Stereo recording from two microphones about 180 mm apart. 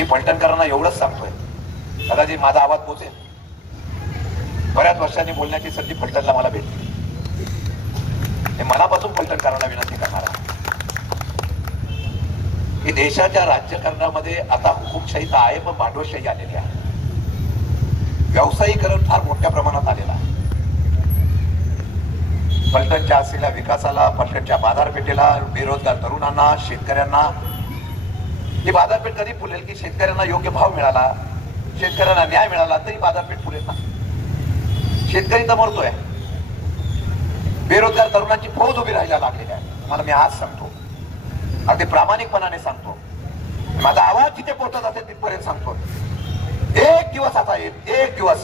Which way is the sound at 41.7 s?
35° left (ahead or behind).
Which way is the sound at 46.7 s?
30° left (ahead or behind).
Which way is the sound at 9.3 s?
35° left (ahead or behind).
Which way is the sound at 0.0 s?
35° left (ahead or behind).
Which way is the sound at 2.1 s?
35° left (ahead or behind).